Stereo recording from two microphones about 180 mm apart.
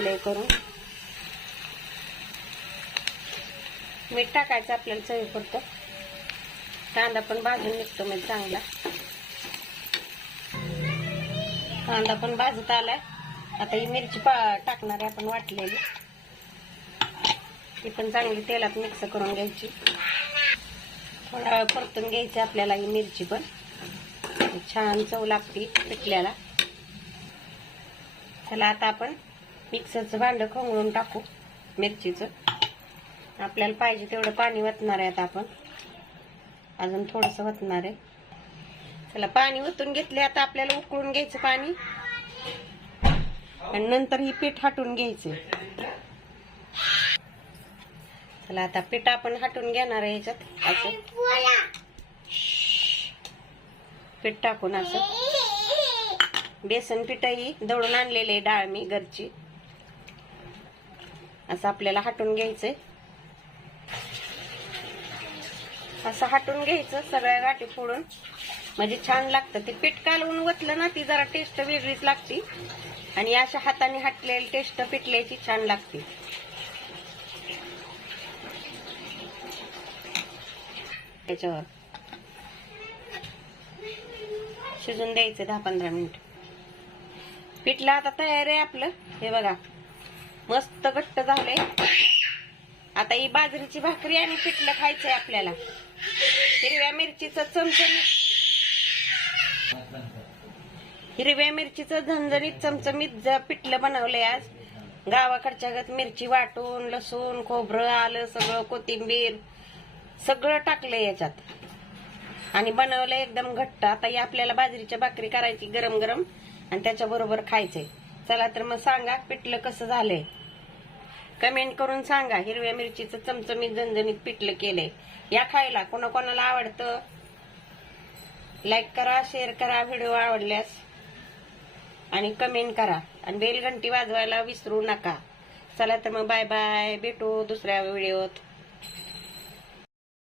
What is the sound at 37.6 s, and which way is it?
Speech, 10° right (ahead or behind).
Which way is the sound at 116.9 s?
5° right (ahead or behind).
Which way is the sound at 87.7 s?
5° right (ahead or behind).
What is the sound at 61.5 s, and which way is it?
A woman's voice, 5° right (ahead or behind).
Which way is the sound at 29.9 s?
Centre (ahead or behind).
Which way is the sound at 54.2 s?
Centre (ahead or behind).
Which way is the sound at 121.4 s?
Centre (ahead or behind).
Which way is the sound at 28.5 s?
10° right (ahead or behind).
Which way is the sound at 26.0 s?
5° right (ahead or behind).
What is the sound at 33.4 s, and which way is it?
Speech, 10° right (ahead or behind).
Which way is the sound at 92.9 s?
5° right (ahead or behind).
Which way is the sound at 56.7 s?
Centre (ahead or behind).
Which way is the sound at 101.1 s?
5° right (ahead or behind).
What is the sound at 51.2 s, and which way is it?
A child's voice, 40° right (ahead or behind).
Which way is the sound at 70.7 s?
10° right (ahead or behind).